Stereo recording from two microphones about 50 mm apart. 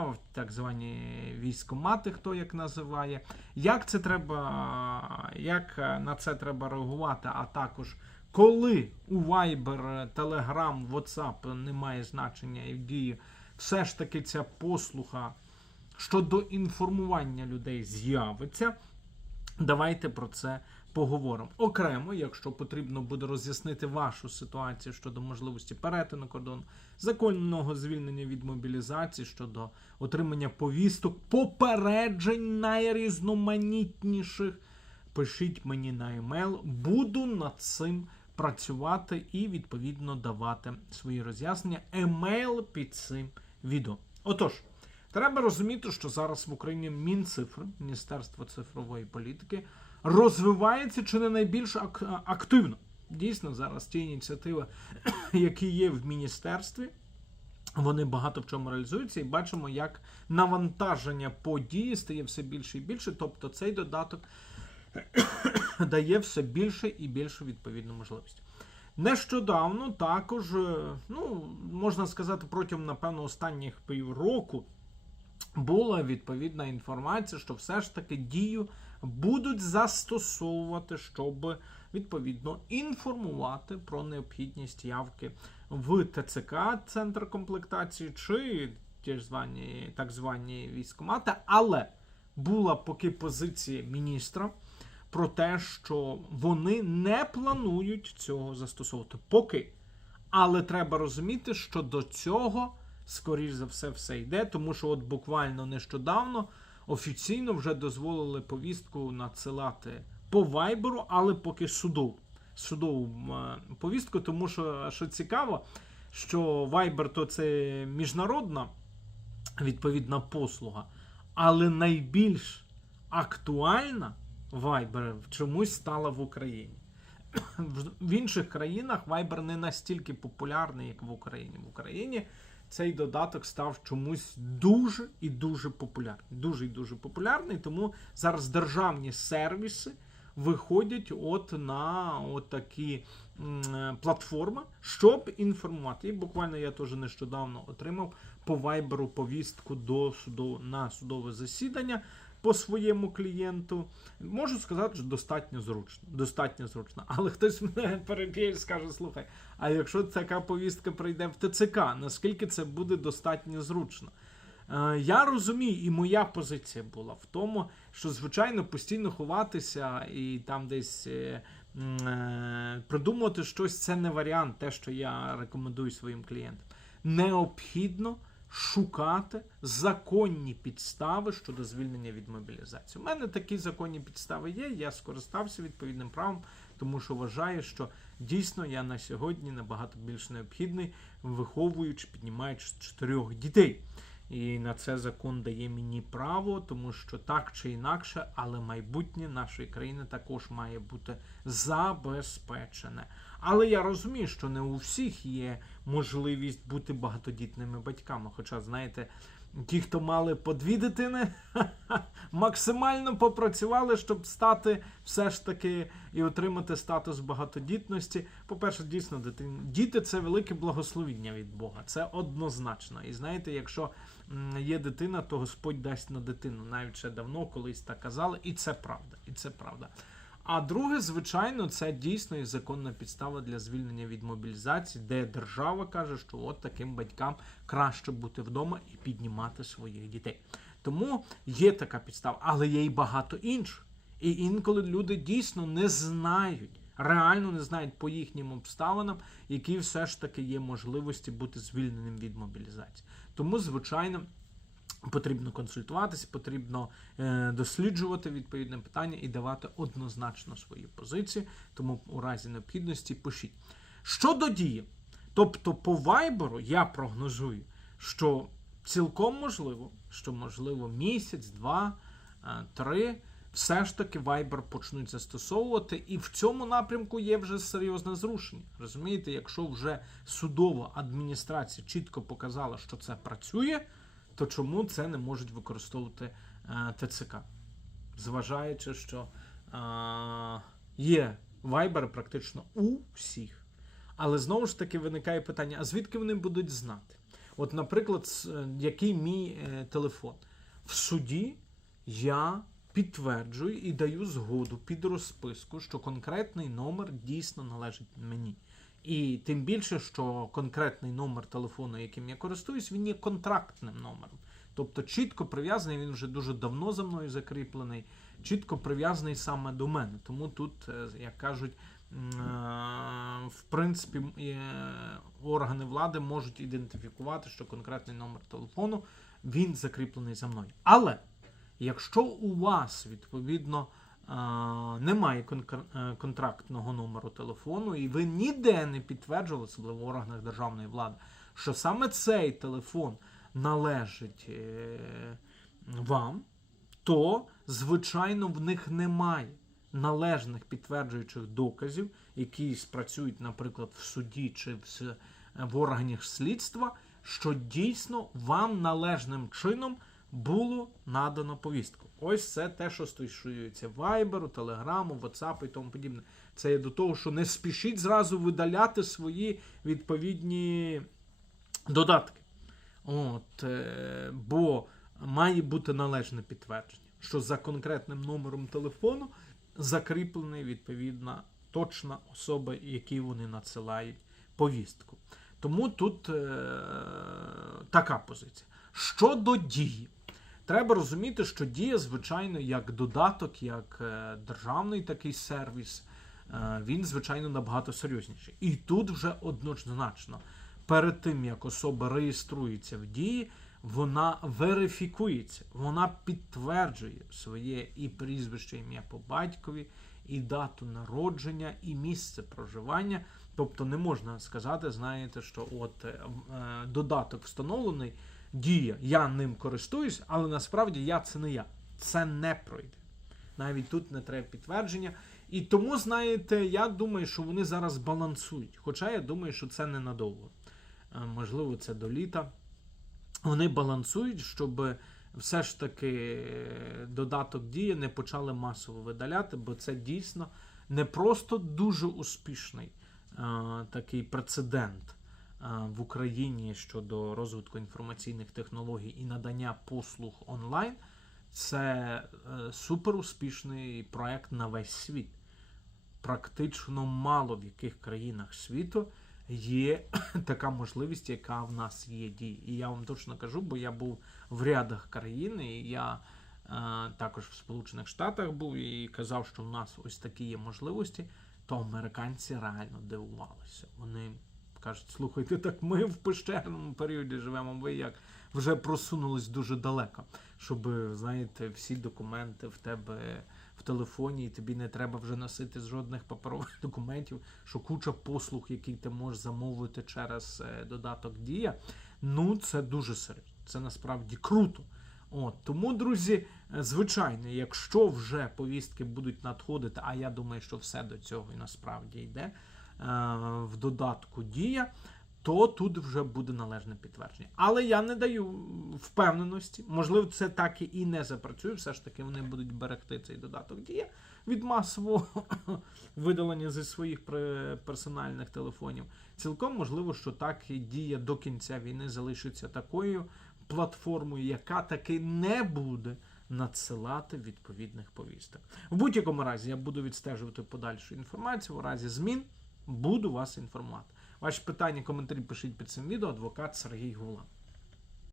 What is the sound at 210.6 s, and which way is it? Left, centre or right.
A man's voice, centre.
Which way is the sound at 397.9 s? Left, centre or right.
Centre.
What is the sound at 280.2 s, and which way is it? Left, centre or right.
Speech, centre.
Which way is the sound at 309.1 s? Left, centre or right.
Centre.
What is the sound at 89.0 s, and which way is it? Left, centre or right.
Speech, centre.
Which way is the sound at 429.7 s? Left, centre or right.
Centre.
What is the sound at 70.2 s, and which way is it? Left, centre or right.
Speech, centre.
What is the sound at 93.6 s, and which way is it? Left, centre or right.
A man's voice, centre.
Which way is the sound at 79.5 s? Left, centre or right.
Centre.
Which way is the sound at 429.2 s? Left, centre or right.
Centre.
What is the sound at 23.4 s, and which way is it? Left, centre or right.
A man's voice, centre.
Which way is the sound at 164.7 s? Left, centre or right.
Centre.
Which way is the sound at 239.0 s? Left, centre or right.
Centre.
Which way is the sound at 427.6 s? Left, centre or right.
Centre.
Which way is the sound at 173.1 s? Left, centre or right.
Centre.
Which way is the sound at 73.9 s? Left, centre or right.
Centre.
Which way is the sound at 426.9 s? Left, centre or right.
Centre.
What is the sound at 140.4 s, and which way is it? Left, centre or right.
Speech, centre.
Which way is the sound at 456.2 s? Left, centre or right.
Centre.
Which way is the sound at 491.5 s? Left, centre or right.
Centre.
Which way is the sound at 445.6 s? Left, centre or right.
Centre.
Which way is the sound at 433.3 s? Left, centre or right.
Centre.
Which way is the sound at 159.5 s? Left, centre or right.
Centre.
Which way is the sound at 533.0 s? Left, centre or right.
Centre.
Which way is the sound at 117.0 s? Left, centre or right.
Centre.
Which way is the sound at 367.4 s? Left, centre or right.
Centre.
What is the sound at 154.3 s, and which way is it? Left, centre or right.
Speech, left.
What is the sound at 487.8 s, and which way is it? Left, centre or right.
Speech, centre.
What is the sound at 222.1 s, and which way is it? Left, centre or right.
Speech, centre.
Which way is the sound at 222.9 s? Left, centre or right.
Centre.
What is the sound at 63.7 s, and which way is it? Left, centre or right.
Speech, centre.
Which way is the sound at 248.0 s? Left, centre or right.
Centre.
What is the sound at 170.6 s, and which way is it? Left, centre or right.
Speech, centre.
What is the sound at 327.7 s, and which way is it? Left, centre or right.
Speech, centre.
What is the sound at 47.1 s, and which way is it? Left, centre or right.
Speech, centre.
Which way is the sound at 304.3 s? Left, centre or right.
Centre.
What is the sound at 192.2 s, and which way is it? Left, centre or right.
Speech, centre.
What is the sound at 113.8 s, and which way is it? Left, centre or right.
Speech, centre.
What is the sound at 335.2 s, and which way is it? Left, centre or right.
Speech, centre.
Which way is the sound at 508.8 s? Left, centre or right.
Centre.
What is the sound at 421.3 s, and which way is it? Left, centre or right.
Speech, centre.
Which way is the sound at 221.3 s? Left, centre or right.
Centre.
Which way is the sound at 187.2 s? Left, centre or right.
Centre.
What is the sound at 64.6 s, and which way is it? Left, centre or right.
Speech, centre.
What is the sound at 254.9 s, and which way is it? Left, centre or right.
Speech, centre.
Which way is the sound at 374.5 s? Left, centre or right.
Centre.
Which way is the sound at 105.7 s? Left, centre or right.
Centre.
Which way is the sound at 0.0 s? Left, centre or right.
Centre.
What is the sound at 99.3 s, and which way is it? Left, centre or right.
Speech, centre.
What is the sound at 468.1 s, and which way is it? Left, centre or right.
Speech, centre.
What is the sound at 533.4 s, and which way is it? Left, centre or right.
Speech, centre.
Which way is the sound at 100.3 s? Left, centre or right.
Centre.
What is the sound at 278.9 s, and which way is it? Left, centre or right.
Speech, centre.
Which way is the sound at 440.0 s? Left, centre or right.
Centre.